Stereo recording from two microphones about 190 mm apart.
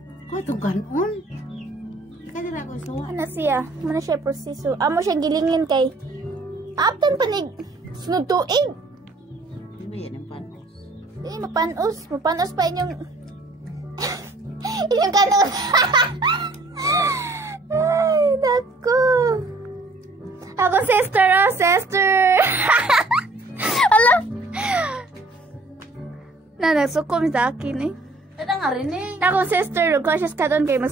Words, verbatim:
Ko to ganon. Kadira ko so. Ano siya? Mana siya proseso? Amo siya gilingin kay aptan panig sunod tuig. Ano yan ang panos? Eh, mapanos. Mapanos pa inyong inyong kanon. Ay, nako. Akong sister, oh, sister. Alam. Na, nagsukom sa akin eh. Ano nga rin eh. Akong sister, ko siya kadon kay mas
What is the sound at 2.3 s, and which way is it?
Speech, 45° left (ahead or behind).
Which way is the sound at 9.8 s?
30° left (ahead or behind).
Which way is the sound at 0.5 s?
45° left (ahead or behind).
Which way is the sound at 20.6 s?
10° right (ahead or behind).